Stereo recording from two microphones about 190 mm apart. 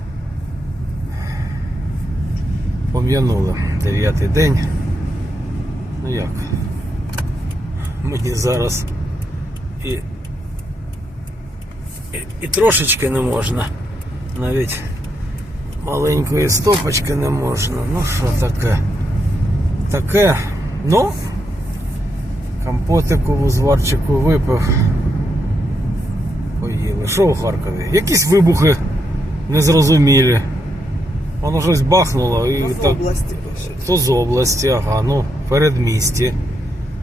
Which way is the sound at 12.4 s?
10° right (ahead or behind).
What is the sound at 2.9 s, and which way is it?
Speech, 20° right (ahead or behind).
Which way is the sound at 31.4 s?
15° right (ahead or behind).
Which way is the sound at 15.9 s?
15° right (ahead or behind).